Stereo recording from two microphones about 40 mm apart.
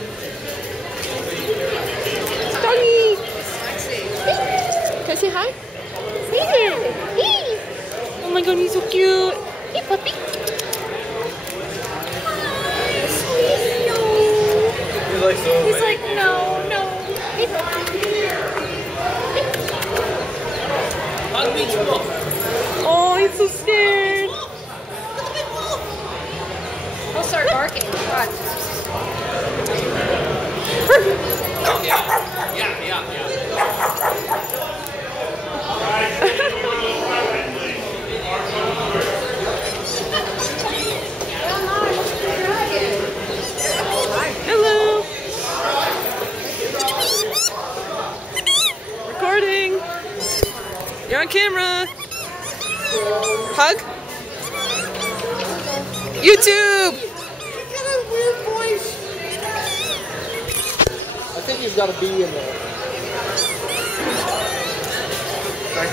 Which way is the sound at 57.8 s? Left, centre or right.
Left.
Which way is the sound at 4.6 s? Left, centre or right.
Right.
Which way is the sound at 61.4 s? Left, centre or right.
Left.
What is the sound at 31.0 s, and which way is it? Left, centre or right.
Bow-wow, centre.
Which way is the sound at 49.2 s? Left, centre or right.
Centre.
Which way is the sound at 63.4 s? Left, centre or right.
Right.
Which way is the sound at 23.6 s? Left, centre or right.
Right.